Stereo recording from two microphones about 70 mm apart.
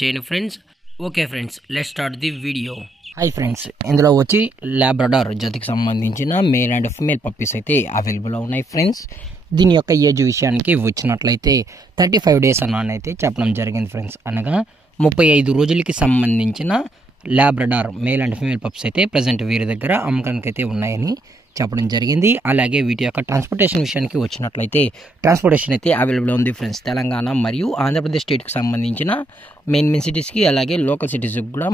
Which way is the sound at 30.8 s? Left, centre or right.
Left.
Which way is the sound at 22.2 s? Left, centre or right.
Right.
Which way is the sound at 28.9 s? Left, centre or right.
Left.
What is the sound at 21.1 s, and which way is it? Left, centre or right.
Speech, right.